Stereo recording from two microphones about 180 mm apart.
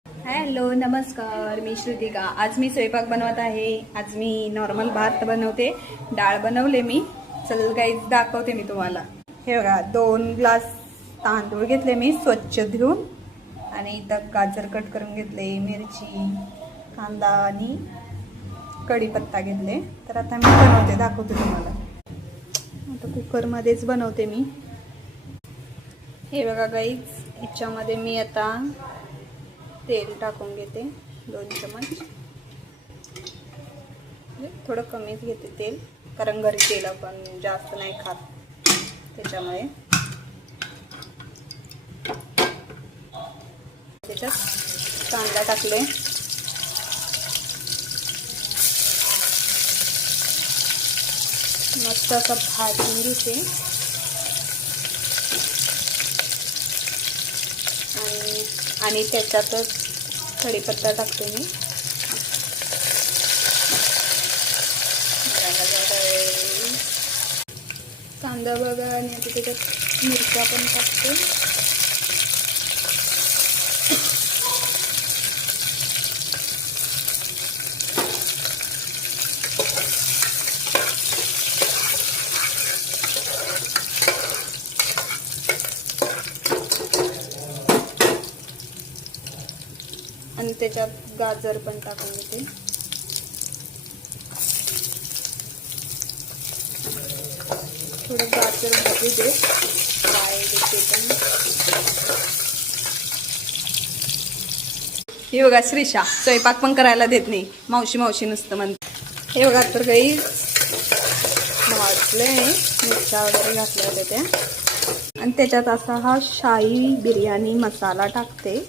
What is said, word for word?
Hello नमस्कार, मी श्रुतिका। आज मी स्वयंपाक बनवत आहे। आज मी नॉर्मल भात बनवते, डाळ बनवले मी। चल गाईज दाखवते मी तुम्हाला। हे बघा, दोन ग्लास तांदूळ घेतले मी स्वच्छ धुवून, आणि इथं गाजर कट करून घेतले, मिरची, कांदा आणि कढीपत्ता घेतले। तर आता मी बनवते, दाखवते तुम्हाला। आता कुकरमध्येच बनवते मी। हे बघा गाईज, याच्यामध्ये मी आता तेल टाकून घेते, दोन चमच। थोडं कमीच घेते तेल, कारण घरी तेल आपण जास्त नाही खात त्याच्यामुळे। त्याच्यात कांदा टाकले, मस्त असं भाजून घेते। आणि आणि त्याच्यातच कढीपत्ता टाकते मी। कांदा बघा, आणि आता त्याच्यात मिरच्या पण टाकते। आणि त्याच्यात गाजर पण टाकून देते। थोडं गाजर भाजू दे, काय देते पण। हे बघा, श्रीषा स्वयंपाक पण करायला देत नाही, मावशी मावशी नुसतं म्हणते। हे बघा, तर काही भाजले, मिरच्या वगैरे घातल्या होत्या त्या। आणि त्याच्यात असा हा शाही बिर्याणी मसाला टाकते।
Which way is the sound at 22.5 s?
20° right (ahead or behind).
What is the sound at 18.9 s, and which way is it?
A woman's voice, 15° right (ahead or behind).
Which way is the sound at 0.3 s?
10° left (ahead or behind).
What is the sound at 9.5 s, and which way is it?
A woman's voice, 15° right (ahead or behind).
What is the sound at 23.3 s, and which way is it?
Speech, 5° right (ahead or behind).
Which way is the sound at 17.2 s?
20° right (ahead or behind).